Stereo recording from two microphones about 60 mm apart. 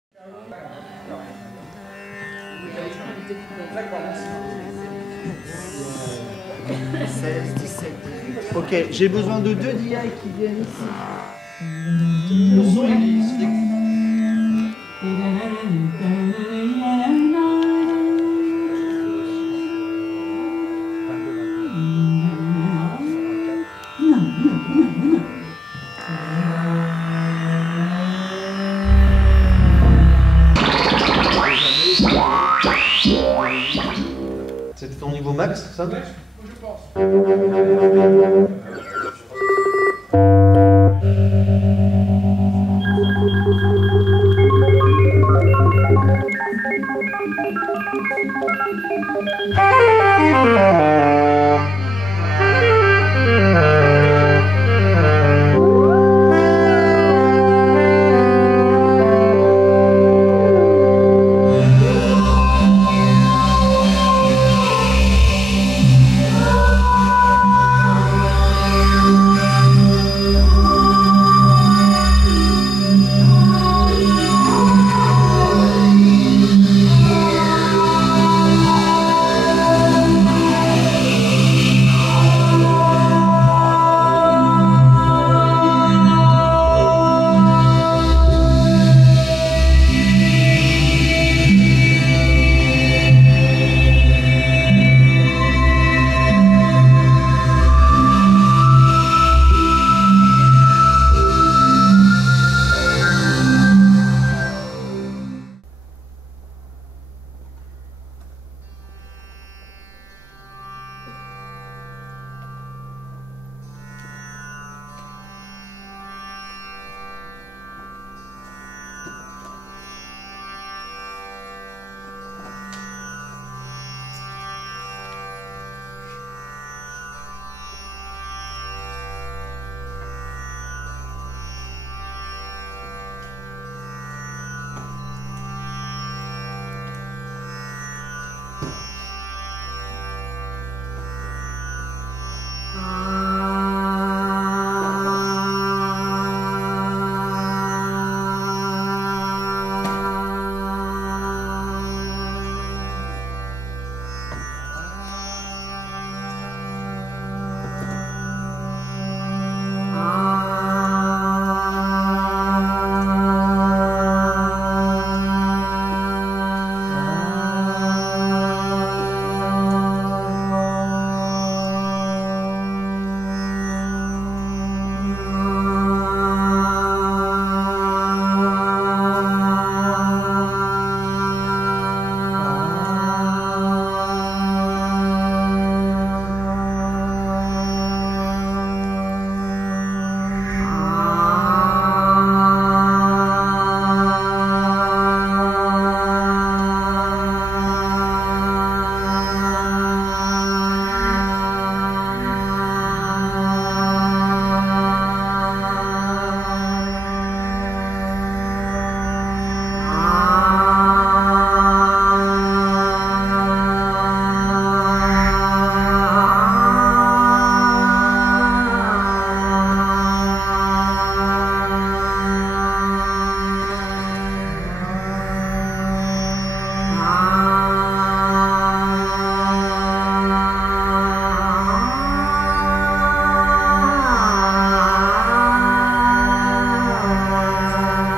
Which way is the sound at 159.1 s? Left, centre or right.
Left.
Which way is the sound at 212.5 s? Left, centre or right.
Left.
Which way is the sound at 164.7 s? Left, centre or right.
Left.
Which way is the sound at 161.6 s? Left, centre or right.
Left.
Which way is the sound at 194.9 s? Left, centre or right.
Left.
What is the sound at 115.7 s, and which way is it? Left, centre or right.
Music, left.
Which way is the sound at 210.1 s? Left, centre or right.
Left.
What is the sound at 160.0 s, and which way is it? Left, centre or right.
Mantra, left.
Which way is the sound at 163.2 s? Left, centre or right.
Left.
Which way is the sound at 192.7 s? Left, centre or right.
Left.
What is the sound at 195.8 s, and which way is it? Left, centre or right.
Mantra, left.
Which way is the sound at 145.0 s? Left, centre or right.
Left.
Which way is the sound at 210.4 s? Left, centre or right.
Left.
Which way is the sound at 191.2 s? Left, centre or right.
Left.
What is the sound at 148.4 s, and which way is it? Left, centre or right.
Music, left.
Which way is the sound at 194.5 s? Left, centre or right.
Left.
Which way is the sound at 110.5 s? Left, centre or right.
Left.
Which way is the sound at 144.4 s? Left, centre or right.
Left.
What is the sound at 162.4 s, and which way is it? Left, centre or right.
Mantra, left.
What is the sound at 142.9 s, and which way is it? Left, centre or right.
Music, left.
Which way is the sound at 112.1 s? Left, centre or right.
Left.